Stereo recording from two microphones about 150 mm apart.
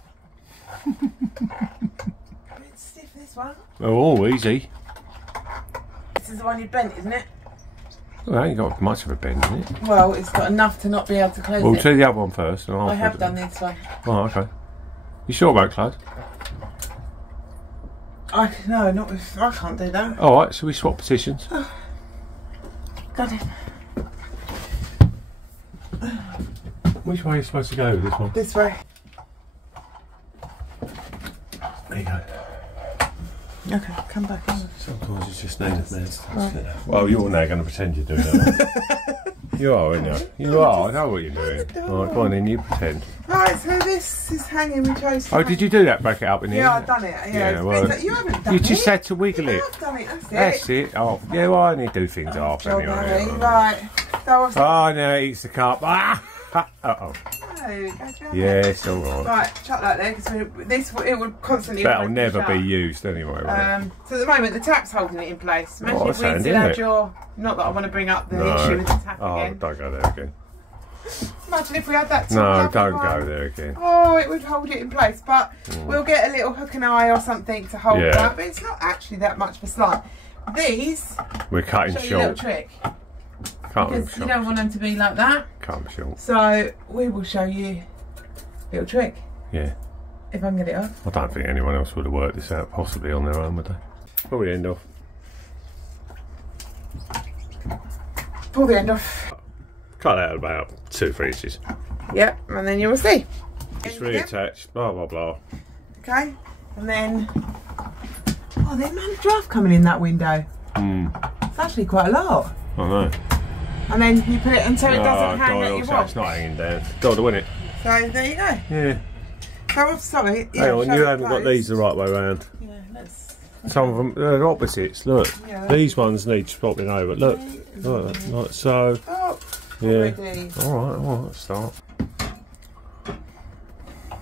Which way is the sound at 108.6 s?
15° left (ahead or behind).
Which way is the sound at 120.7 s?
20° right (ahead or behind).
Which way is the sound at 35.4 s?
55° left (ahead or behind).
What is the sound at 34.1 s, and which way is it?
Speech, 20° left (ahead or behind).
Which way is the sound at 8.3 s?
10° right (ahead or behind).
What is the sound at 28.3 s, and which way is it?
Speech, 25° right (ahead or behind).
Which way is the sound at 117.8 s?
60° left (ahead or behind).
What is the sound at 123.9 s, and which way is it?
Speech, 15° right (ahead or behind).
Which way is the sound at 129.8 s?
40° right (ahead or behind).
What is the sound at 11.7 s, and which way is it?
Speech, 10° right (ahead or behind).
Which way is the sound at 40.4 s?
35° right (ahead or behind).